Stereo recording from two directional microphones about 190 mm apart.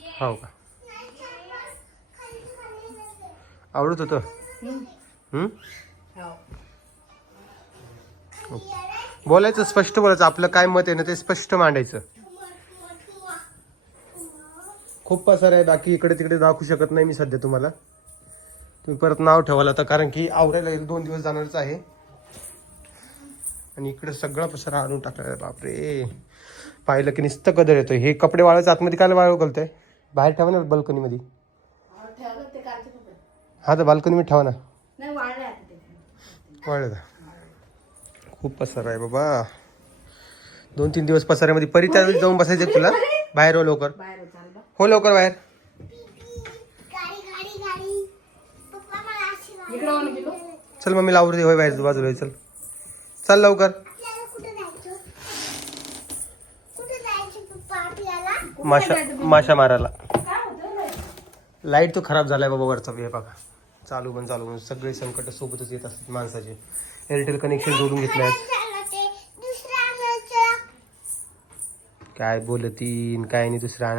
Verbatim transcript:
हो का आवडत होतं. बोलायचं स्पष्ट बोलायचं आपलं काय मत आहे ना ते स्पष्ट मांडायचं. खूप पसार आहे बाकी इकडे तिकडे दाखवू शकत नाही मी सध्या तुम्हाला. तुम्ही परत नाव ठेवाल आता कारण की आवरायला येईल दोन दिवस जाणारच आहे. आणि इकडे सगळा पसारा आणून टाकला. बापरे पाहिलं की नुसतं कदर येतोय. हे कपडे वाळायचं आतमध्ये काय वाळू घालतोय बाहेर ठेवा ना बाल्कनी मध्ये. हा तर बाल्कनी मध्ये ठेवा ना. वाळलं खूप पसारा आहे बाबा. दोन तीन दिवस पसाऱ्यामध्ये परी त्या जाऊन बसायचे तुला बाहेर. हो लवकर हो लवकर बाहेर. चल मम्मी लावू दे होय बाहेर बाजूला. चल चल लवकर. माशा माशा मारायला. लाईट तो खराब झालाय बाबा वरचा. हे बघा चालू पण चालू पण सगळे संकट सोबतच येत असतात माणसाचे. एअरटेल कनेक्शन जोडून घेतलंय. काय बोलतीन काय नाही दुसऱ्या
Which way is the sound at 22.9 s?
20° left (ahead or behind).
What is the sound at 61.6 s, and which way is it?
Speech, 25° left (ahead or behind).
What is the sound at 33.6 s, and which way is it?
Speech, 5° left (ahead or behind).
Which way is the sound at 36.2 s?
25° left (ahead or behind).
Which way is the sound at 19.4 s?
35° left (ahead or behind).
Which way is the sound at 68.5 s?
50° left (ahead or behind).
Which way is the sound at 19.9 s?
25° left (ahead or behind).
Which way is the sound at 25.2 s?
15° left (ahead or behind).